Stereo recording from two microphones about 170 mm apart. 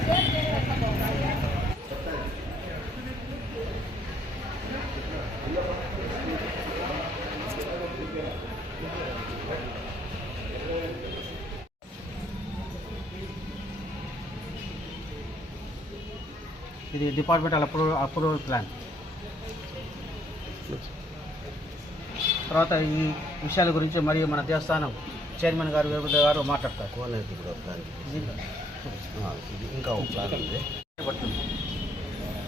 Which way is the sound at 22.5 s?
10° left (ahead or behind).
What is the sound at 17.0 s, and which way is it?
Speech, 25° left (ahead or behind).